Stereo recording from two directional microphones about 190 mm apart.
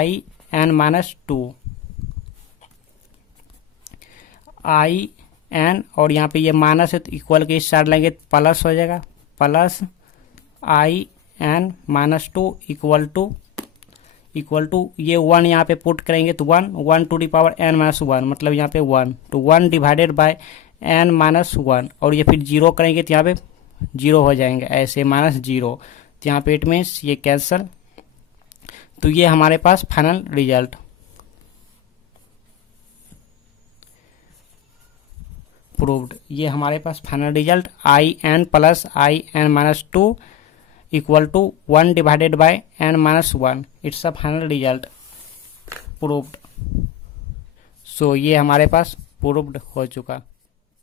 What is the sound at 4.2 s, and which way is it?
Speech, 45° left (ahead or behind).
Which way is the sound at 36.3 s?
25° left (ahead or behind).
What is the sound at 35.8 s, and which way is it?
Speech, 40° left (ahead or behind).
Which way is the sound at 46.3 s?
25° left (ahead or behind).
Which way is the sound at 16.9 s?
40° left (ahead or behind).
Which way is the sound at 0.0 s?
40° left (ahead or behind).